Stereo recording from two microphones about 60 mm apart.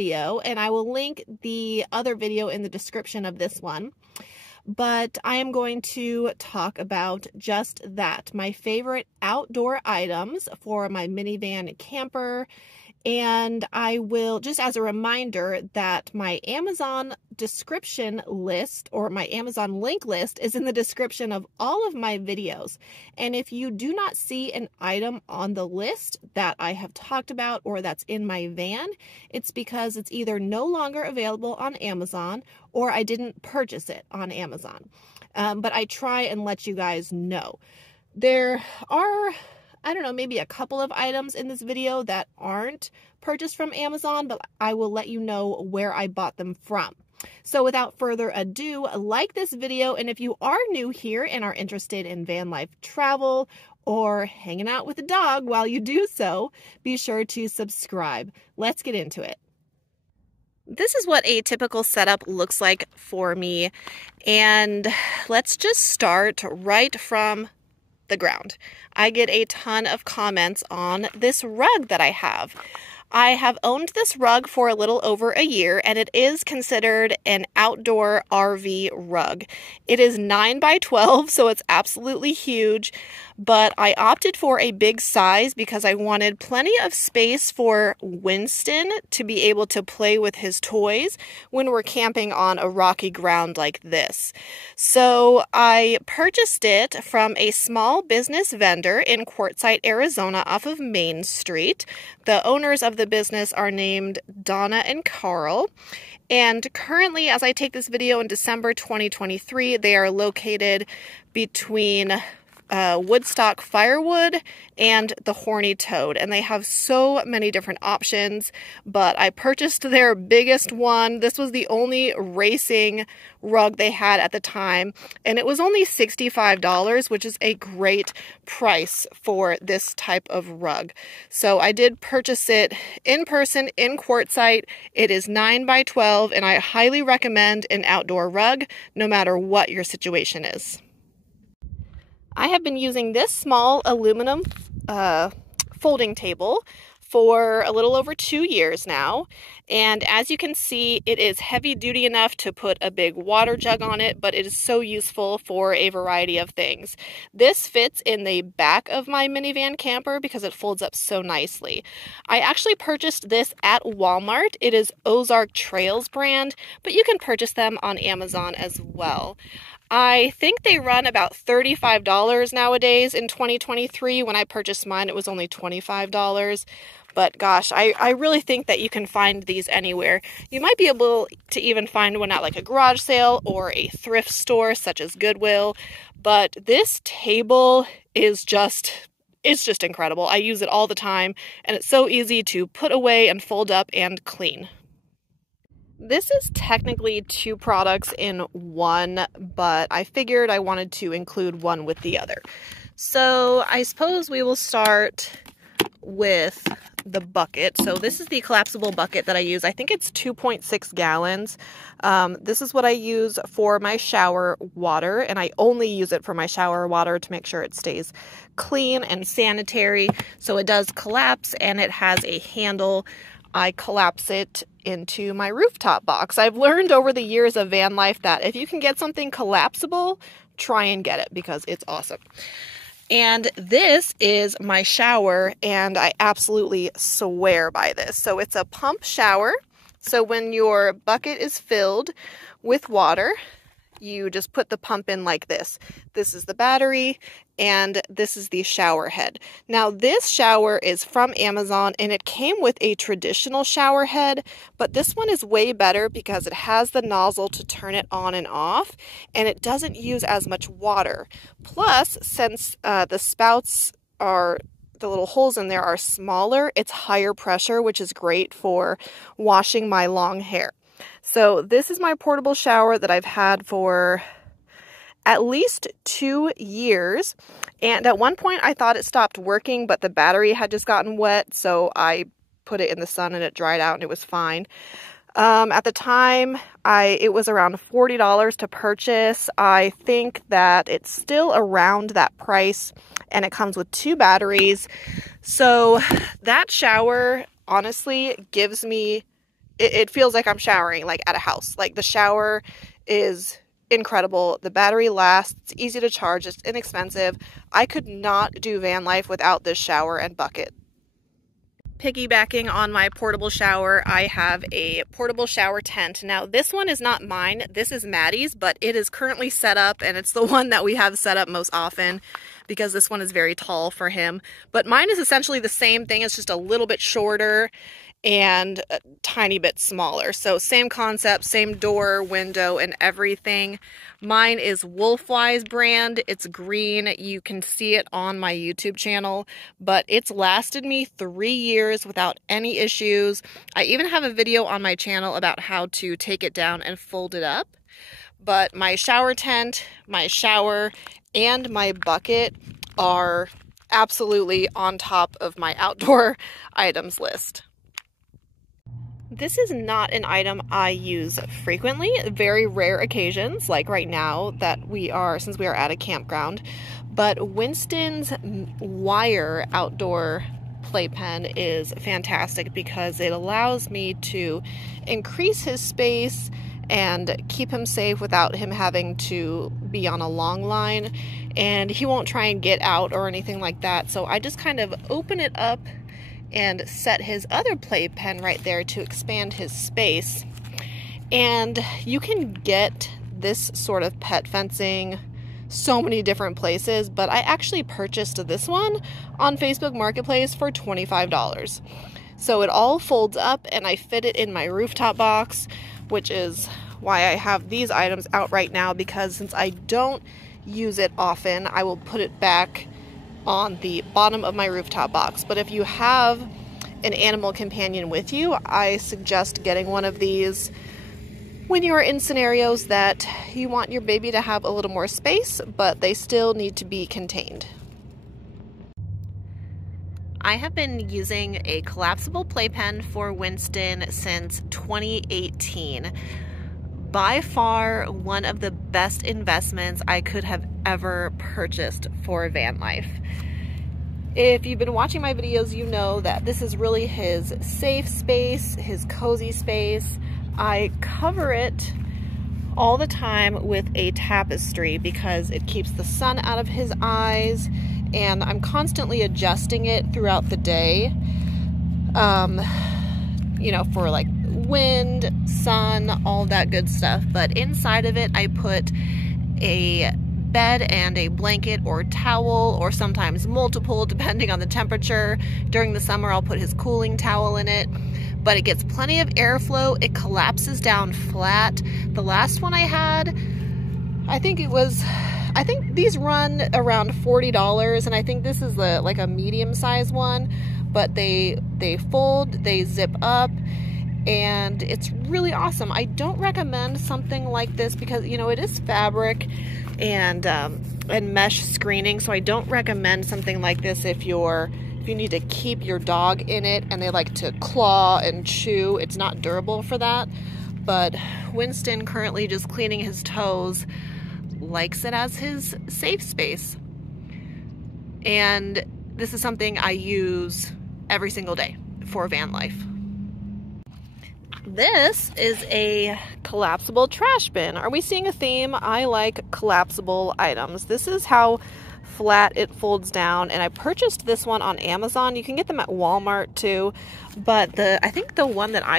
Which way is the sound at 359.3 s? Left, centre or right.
Right.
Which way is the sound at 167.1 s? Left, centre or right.
Right.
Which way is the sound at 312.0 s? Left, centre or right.
Right.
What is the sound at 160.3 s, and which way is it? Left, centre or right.
Speech, right.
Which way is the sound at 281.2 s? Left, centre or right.
Right.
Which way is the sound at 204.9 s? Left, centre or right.
Right.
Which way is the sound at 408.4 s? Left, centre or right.
Right.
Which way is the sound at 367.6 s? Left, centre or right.
Right.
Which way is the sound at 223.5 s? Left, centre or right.
Right.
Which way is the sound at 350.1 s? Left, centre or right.
Right.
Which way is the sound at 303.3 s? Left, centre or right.
Right.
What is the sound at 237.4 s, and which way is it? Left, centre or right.
Speech, right.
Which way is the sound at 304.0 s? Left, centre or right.
Right.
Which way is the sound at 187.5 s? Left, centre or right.
Right.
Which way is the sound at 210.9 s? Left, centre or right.
Right.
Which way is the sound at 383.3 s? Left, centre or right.
Right.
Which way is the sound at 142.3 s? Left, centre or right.
Centre.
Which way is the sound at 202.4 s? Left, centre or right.
Right.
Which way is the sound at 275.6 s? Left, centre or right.
Right.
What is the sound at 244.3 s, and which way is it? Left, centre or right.
Speech, right.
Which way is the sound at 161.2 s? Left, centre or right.
Right.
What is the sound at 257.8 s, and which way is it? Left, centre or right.
A woman's voice, right.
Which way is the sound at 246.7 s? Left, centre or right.
Right.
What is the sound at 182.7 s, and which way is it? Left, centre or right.
Speech, right.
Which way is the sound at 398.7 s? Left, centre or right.
Right.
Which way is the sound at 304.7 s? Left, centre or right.
Right.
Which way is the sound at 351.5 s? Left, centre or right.
Right.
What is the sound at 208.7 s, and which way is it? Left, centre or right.
Speech, right.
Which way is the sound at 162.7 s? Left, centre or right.
Right.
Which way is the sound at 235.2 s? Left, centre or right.
Right.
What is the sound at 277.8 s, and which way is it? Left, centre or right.
Speech, right.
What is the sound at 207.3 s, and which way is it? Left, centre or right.
Speech, right.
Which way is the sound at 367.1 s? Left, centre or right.
Right.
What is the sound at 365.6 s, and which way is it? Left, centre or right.
Speech, right.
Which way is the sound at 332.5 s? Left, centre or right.
Right.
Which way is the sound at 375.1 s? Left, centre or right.
Right.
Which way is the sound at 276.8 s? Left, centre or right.
Right.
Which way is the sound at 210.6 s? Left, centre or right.
Right.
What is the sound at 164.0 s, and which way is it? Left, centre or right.
Speech, right.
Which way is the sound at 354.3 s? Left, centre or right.
Right.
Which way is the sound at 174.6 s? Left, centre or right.
Right.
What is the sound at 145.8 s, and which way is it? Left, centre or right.
A woman's voice, right.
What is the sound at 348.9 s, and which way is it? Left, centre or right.
Speech, right.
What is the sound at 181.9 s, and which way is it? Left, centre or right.
Speech, centre.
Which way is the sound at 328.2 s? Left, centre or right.
Right.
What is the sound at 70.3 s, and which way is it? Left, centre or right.
Speech, centre.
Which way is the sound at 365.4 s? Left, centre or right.
Right.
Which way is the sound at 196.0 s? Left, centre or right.
Right.